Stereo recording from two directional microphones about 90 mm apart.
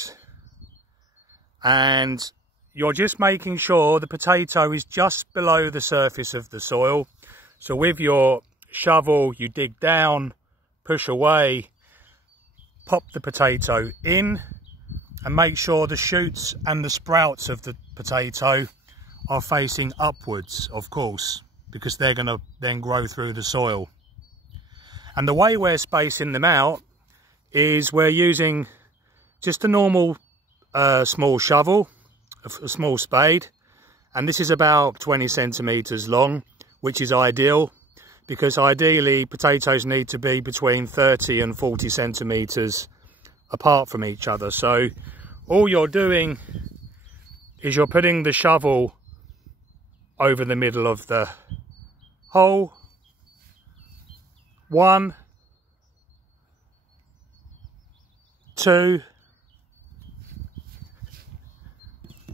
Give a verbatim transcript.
and you're just making sure the potato is just below the surface of the soil. So with your shovel, you dig down, push away, pop the potato in, and make sure the shoots and the sprouts of the potato are facing upwards, of course, because they're going to then grow through the soil. And the way we're spacing them out is we're using just a normal uh, small shovel, a, a small spade, and this is about twenty centimeters long, which is ideal, because ideally potatoes need to be between thirty and forty centimeters apart from each other. So all you're doing is you're putting the shovel over the middle of the hole, one, two,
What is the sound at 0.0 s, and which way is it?
Arrow, 35° right (ahead or behind).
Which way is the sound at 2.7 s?
20° right (ahead or behind).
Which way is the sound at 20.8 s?
45° right (ahead or behind).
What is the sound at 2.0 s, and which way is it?
Speech, 45° right (ahead or behind).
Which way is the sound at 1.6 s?
55° right (ahead or behind).